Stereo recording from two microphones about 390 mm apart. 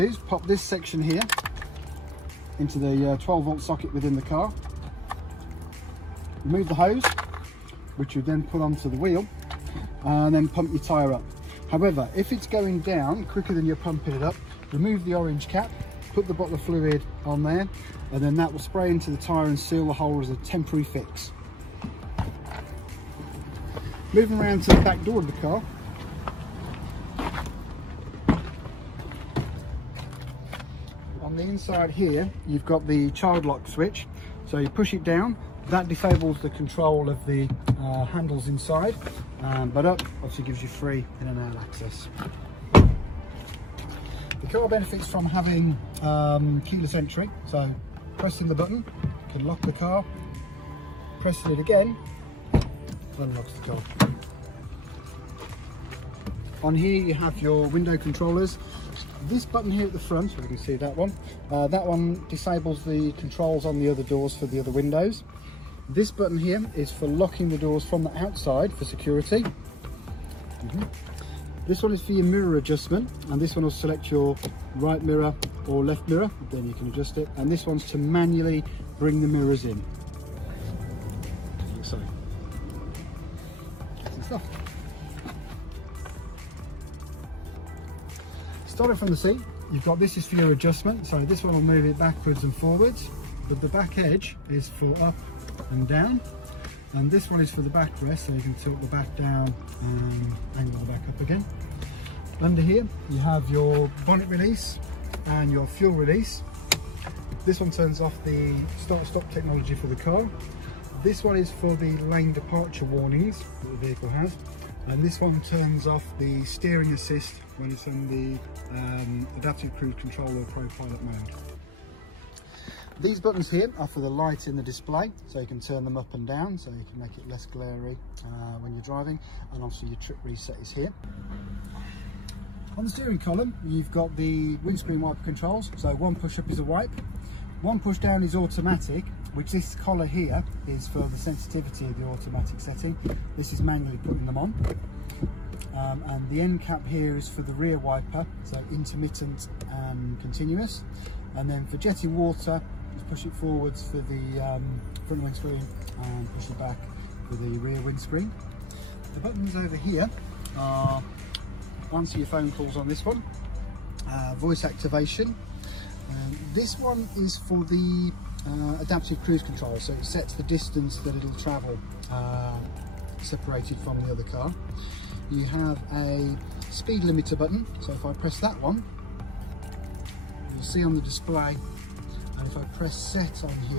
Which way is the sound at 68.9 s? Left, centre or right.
Centre.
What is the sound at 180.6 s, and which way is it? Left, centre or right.
Speech, centre.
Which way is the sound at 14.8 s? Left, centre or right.
Centre.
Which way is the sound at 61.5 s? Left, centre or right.
Centre.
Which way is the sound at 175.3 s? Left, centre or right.
Centre.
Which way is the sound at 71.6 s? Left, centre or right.
Centre.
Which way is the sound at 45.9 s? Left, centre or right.
Centre.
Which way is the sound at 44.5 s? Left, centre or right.
Centre.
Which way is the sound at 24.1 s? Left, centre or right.
Right.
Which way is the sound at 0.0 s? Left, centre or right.
Centre.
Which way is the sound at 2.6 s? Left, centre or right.
Centre.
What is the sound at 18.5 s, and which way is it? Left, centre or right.
Speech, centre.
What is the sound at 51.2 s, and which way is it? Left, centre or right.
Speech, centre.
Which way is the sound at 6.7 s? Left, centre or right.
Centre.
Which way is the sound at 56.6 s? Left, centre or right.
Centre.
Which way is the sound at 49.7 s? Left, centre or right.
Centre.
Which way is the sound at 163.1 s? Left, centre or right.
Left.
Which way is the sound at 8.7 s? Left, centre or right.
Centre.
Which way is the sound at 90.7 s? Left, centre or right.
Centre.